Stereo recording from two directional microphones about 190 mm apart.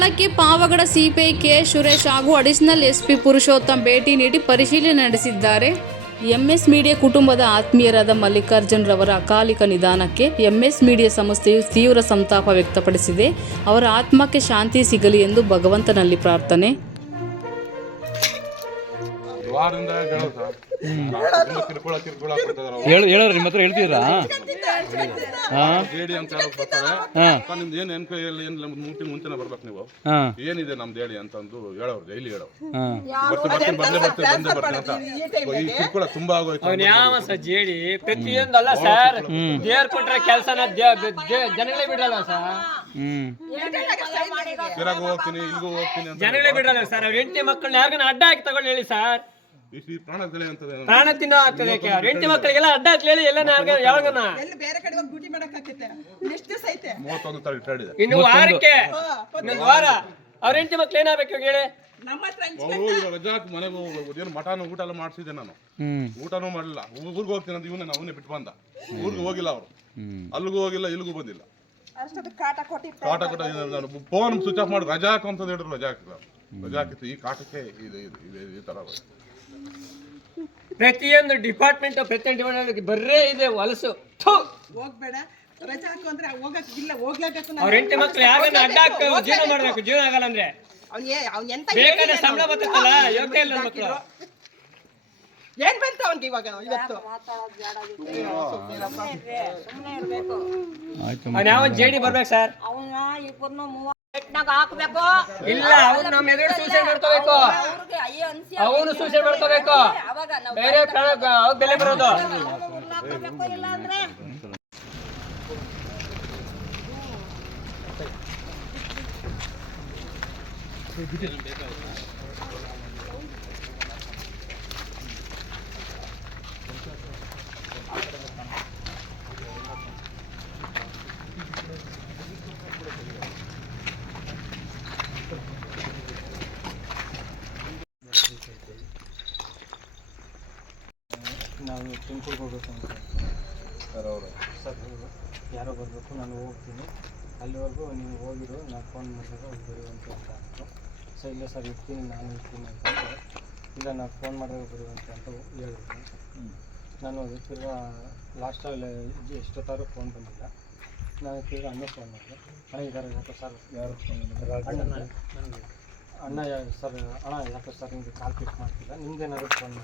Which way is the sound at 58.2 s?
70° right (ahead or behind).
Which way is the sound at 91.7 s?
60° right (ahead or behind).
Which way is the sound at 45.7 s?
45° right (ahead or behind).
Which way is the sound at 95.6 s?
5° right (ahead or behind).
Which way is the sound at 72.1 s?
25° right (ahead or behind).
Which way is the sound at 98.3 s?
25° right (ahead or behind).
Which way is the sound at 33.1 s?
20° right (ahead or behind).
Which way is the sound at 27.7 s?
10° right (ahead or behind).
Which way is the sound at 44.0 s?
5° left (ahead or behind).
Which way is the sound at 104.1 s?
Centre (ahead or behind).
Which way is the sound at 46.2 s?
60° right (ahead or behind).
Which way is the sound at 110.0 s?
20° left (ahead or behind).